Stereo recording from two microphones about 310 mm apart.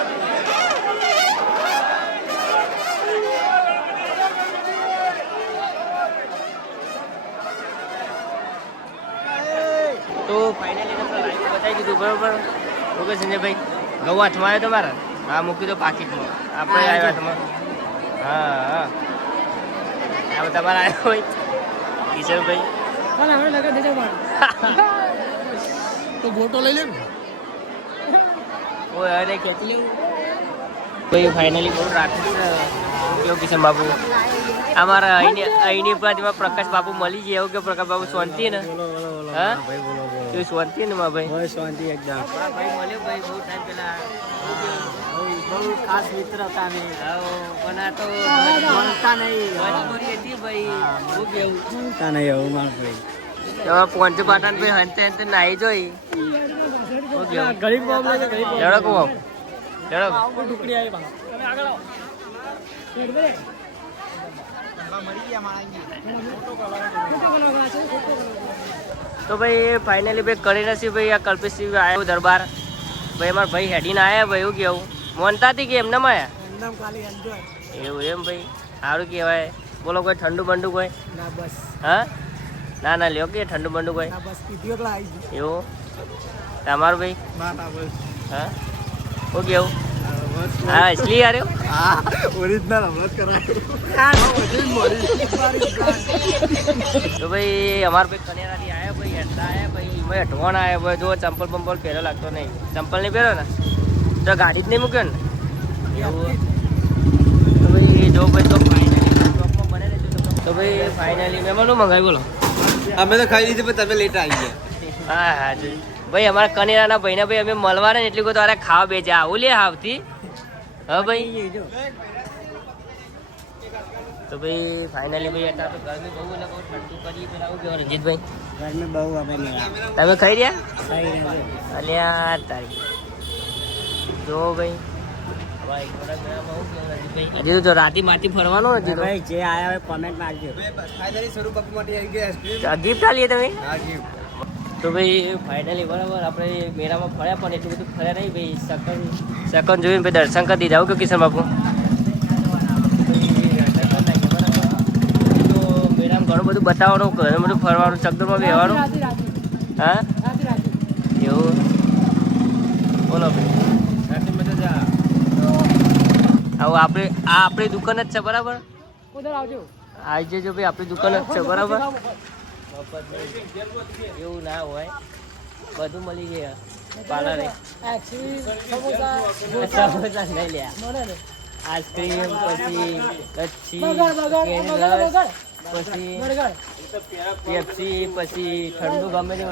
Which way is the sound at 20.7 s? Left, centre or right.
Centre.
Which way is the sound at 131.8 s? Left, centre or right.
Centre.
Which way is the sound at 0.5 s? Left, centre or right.
Right.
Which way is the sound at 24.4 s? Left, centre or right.
Centre.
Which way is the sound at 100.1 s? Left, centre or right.
Centre.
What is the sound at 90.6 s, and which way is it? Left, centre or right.
Speech, centre.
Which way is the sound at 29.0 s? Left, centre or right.
Centre.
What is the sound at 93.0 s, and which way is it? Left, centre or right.
Speech, left.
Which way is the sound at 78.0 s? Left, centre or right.
Centre.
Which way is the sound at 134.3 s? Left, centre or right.
Centre.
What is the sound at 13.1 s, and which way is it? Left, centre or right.
Speech, centre.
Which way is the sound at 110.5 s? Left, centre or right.
Centre.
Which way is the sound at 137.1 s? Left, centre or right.
Centre.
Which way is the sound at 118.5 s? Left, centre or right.
Centre.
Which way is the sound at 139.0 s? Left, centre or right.
Centre.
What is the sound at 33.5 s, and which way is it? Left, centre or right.
A man's voice, centre.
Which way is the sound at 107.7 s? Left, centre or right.
Centre.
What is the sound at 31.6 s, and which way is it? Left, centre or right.
Speech, centre.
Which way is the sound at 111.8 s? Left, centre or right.
Centre.